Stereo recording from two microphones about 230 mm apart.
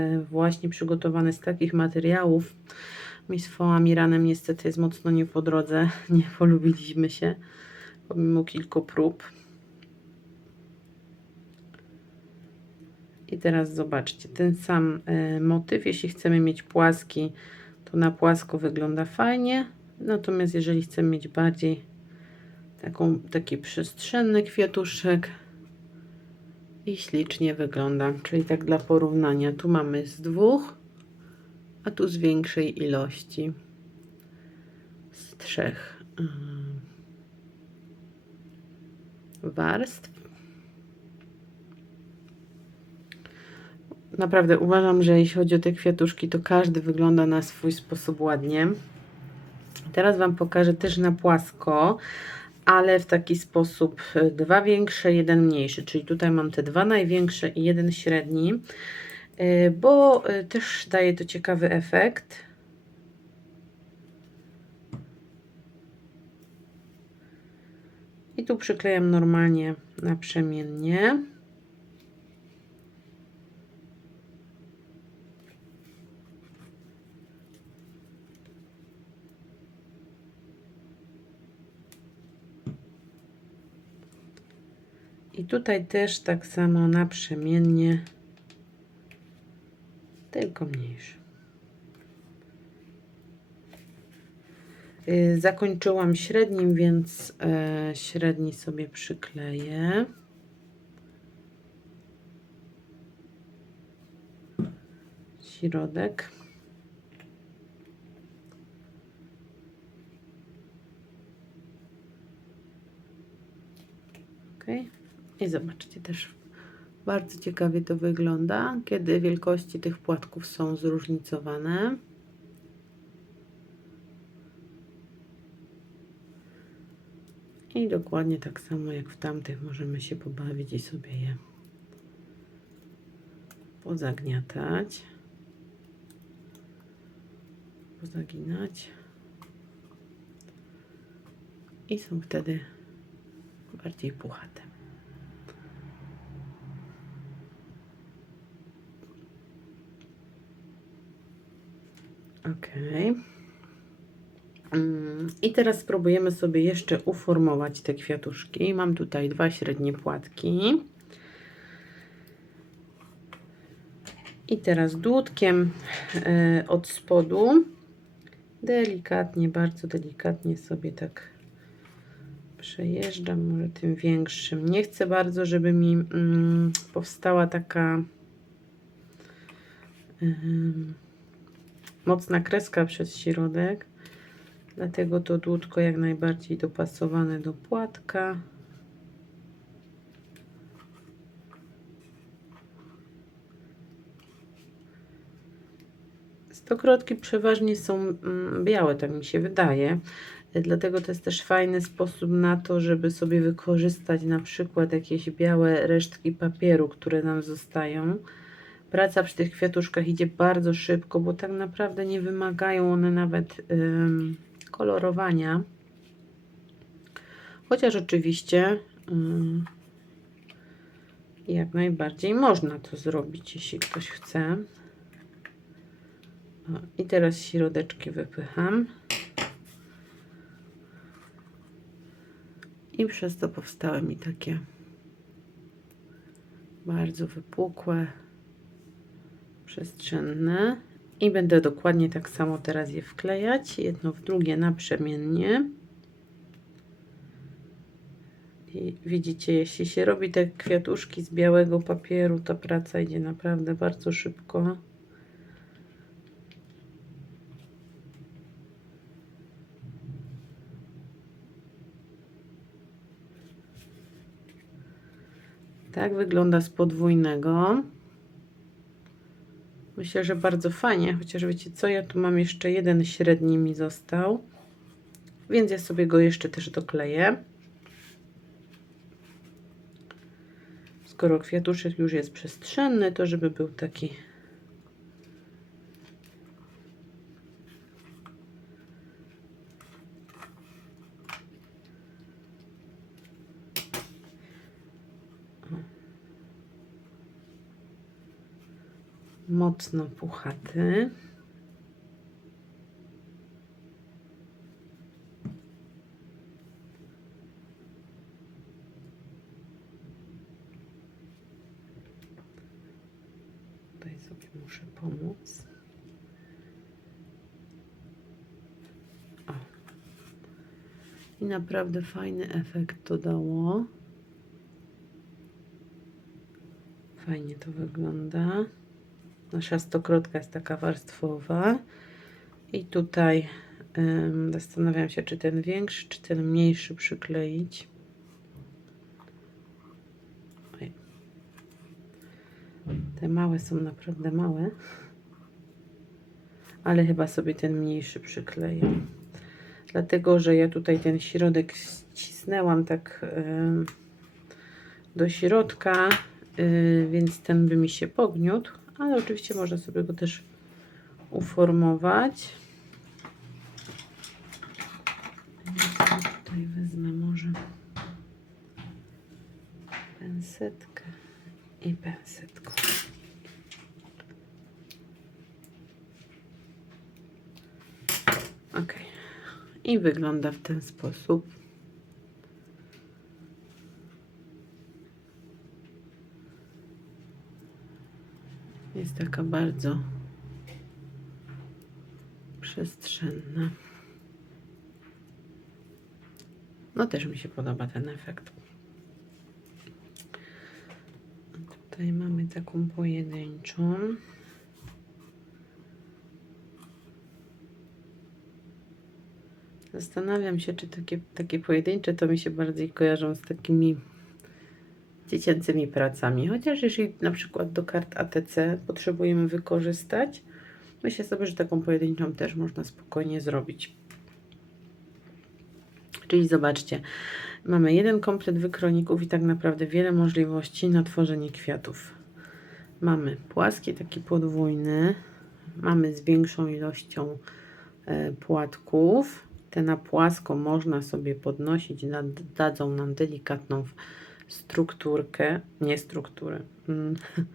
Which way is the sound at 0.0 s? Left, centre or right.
Centre.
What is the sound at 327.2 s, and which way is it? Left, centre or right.
Speech, centre.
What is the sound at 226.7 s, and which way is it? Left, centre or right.
Speech, centre.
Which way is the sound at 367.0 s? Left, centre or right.
Left.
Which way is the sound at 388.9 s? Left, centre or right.
Centre.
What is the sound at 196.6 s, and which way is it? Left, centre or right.
Speech, centre.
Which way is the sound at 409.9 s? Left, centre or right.
Centre.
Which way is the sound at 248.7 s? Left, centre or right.
Centre.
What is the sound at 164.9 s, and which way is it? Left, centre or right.
Speech, centre.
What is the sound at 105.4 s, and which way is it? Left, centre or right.
Speech, centre.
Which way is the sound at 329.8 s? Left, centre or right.
Centre.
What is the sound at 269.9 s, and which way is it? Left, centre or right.
Speech, centre.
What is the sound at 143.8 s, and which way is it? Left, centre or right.
Speech, centre.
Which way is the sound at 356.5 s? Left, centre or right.
Centre.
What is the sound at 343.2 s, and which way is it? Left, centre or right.
Speech, centre.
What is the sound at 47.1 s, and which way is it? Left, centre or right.
Speech, centre.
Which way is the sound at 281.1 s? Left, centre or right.
Centre.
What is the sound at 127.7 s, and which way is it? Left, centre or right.
Speech, centre.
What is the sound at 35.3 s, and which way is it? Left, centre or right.
Speech, centre.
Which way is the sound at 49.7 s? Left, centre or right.
Centre.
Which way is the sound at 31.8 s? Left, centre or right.
Centre.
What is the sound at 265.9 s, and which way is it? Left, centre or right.
Speech, centre.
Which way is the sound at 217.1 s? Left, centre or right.
Centre.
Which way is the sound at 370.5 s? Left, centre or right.
Centre.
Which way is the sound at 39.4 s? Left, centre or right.
Centre.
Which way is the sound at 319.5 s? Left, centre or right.
Centre.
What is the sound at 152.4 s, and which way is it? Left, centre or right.
Speech, centre.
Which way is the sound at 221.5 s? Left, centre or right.
Centre.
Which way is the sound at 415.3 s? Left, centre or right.
Centre.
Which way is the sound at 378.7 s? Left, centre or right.
Centre.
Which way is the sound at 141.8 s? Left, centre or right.
Centre.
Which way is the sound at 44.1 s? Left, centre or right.
Centre.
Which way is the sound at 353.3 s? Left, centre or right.
Centre.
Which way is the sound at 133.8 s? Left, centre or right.
Centre.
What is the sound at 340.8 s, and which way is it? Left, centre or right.
Speech, centre.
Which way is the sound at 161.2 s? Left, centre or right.
Centre.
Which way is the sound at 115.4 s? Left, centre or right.
Centre.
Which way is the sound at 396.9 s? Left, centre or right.
Centre.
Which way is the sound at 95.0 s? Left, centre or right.
Centre.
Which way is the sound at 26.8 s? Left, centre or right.
Centre.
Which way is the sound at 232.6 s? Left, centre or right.
Centre.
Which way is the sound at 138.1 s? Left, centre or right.
Centre.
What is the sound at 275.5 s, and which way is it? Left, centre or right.
Speech, centre.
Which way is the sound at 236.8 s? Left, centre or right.
Centre.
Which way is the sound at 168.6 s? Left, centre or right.
Centre.